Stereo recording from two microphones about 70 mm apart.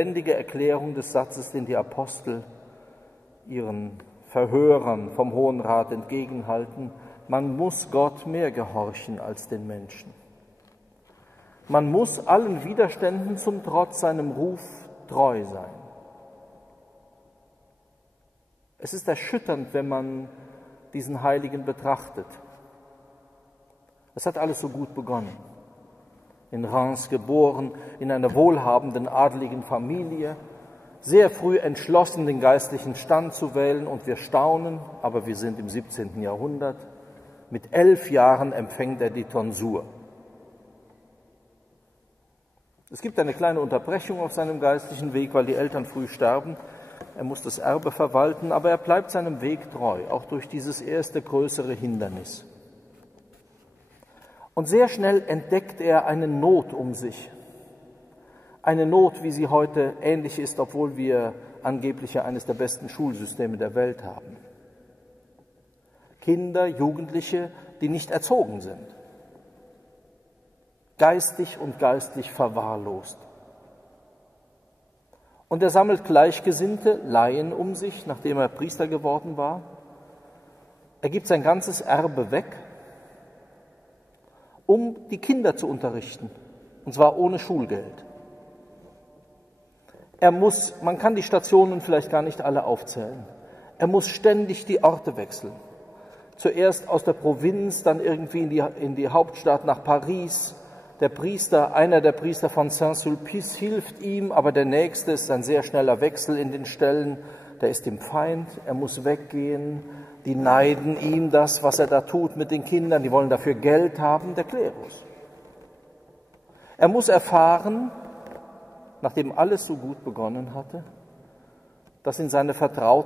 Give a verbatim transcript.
ständige Erklärung des Satzes, den die Apostel ihren Verhörern vom Hohen Rat entgegenhalten: Man muss Gott mehr gehorchen als den Menschen. Man muss allen Widerständen zum Trotz seinem Ruf treu sein. Es ist erschütternd, wenn man diesen Heiligen betrachtet. Es hat alles so gut begonnen. In Reims geboren, in einer wohlhabenden, adeligen Familie, sehr früh entschlossen, den geistlichen Stand zu wählen, und wir staunen, aber wir sind im siebzehnten Jahrhundert. Mit elf Jahren empfängt er die Tonsur. Es gibt eine kleine Unterbrechung auf seinem geistlichen Weg, weil die Eltern früh sterben. Er muss das Erbe verwalten, aber er bleibt seinem Weg treu, auch durch dieses erste größere Hindernis. Und sehr schnell entdeckt er eine Not um sich. Eine Not, wie sie heute ähnlich ist, obwohl wir angeblich eines der besten Schulsysteme der Welt haben. Kinder, Jugendliche, die nicht erzogen sind. Geistig und geistlich verwahrlost. Und er sammelt Gleichgesinnte, Laien um sich, nachdem er Priester geworden war. Er gibt sein ganzes Erbe weg, um die Kinder zu unterrichten, und zwar ohne Schulgeld. Er muss, man kann die Stationen vielleicht gar nicht alle aufzählen, er muss ständig die Orte wechseln. Zuerst aus der Provinz, dann irgendwie in die, in die Hauptstadt nach Paris. Der Priester, einer der Priester von Saint-Sulpice hilft ihm, aber der nächste ist ein sehr schneller Wechsel in den Stellen, der ist dem Feind, er muss weggehen. Die neiden ihm das, was er da tut mit den Kindern, die wollen dafür Geld haben, der Klerus. Er muss erfahren, nachdem alles so gut begonnen hatte, dass in seine Vertrauten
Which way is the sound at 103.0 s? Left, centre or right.
Left.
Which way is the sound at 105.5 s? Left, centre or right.
Left.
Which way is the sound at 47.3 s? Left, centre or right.
Left.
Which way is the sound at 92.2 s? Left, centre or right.
Left.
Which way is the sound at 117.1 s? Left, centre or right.
Left.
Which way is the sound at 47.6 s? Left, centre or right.
Left.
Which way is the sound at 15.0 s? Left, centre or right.
Left.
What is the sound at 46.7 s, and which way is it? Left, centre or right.
Bee, left.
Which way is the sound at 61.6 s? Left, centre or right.
Left.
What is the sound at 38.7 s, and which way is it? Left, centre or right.
A man's voice, left.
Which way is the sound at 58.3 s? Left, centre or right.
Left.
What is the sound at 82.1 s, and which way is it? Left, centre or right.
A man's voice, left.